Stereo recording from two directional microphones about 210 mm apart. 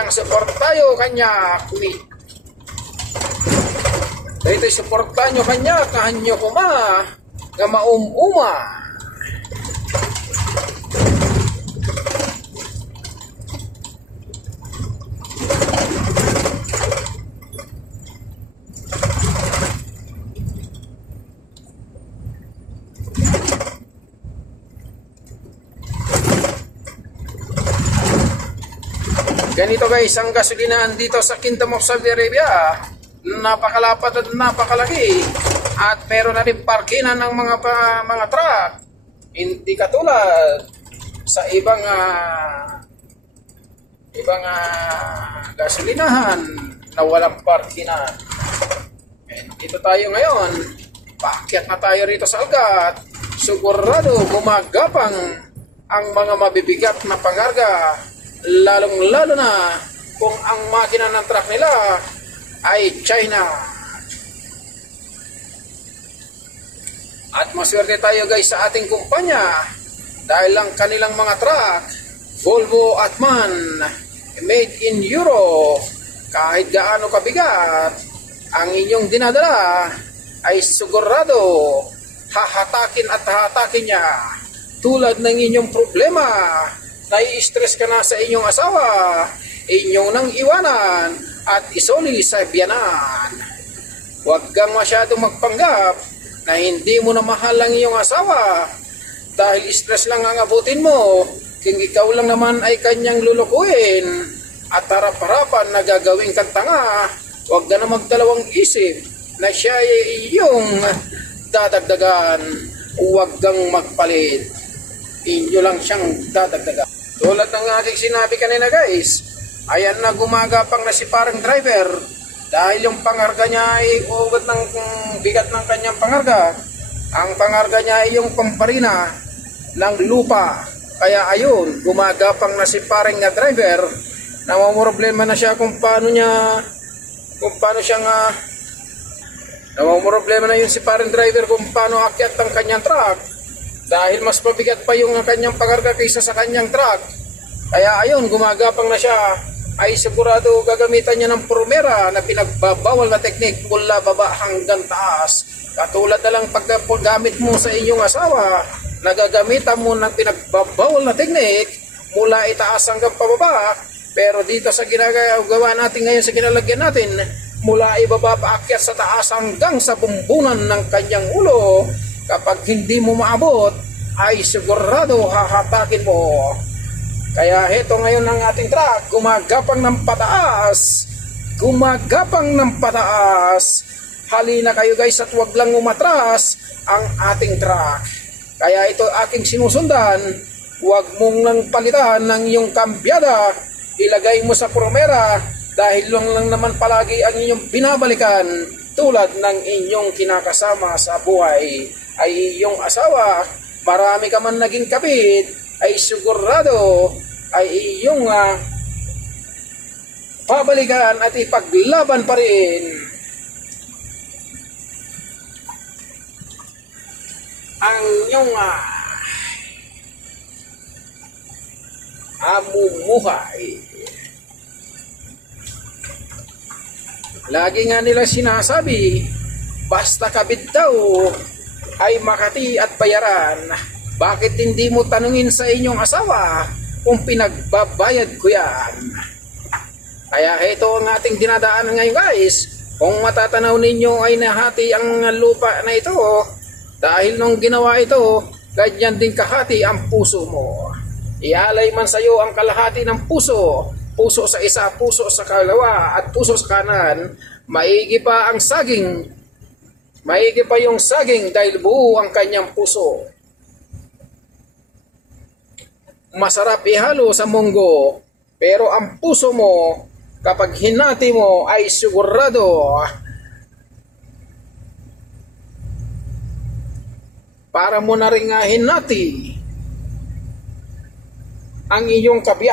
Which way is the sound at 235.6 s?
20° left (ahead or behind).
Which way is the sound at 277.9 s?
25° left (ahead or behind).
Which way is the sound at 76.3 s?
20° left (ahead or behind).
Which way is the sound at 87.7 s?
25° left (ahead or behind).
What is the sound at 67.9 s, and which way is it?
Speech, 20° left (ahead or behind).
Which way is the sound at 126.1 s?
10° left (ahead or behind).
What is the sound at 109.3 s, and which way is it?
Speech, 25° left (ahead or behind).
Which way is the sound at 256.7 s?
20° left (ahead or behind).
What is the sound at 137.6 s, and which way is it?
A man's voice, 25° left (ahead or behind).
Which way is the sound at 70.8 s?
20° left (ahead or behind).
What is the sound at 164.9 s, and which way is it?
A man's voice, 20° left (ahead or behind).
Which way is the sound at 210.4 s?
20° left (ahead or behind).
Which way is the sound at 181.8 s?
20° left (ahead or behind).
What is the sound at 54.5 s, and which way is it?
Speech, 20° left (ahead or behind).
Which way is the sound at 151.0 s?
20° left (ahead or behind).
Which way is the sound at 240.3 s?
25° left (ahead or behind).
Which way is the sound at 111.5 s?
25° left (ahead or behind).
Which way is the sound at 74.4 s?
20° left (ahead or behind).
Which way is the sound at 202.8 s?
20° left (ahead or behind).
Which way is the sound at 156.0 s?
20° left (ahead or behind).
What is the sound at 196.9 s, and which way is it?
Speech, 20° left (ahead or behind).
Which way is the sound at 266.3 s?
25° left (ahead or behind).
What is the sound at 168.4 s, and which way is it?
A man's voice, 25° left (ahead or behind).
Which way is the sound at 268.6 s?
30° left (ahead or behind).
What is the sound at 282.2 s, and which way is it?
Speech, 30° left (ahead or behind).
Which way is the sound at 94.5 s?
25° left (ahead or behind).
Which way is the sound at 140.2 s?
15° left (ahead or behind).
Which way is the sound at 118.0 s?
15° left (ahead or behind).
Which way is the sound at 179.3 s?
20° left (ahead or behind).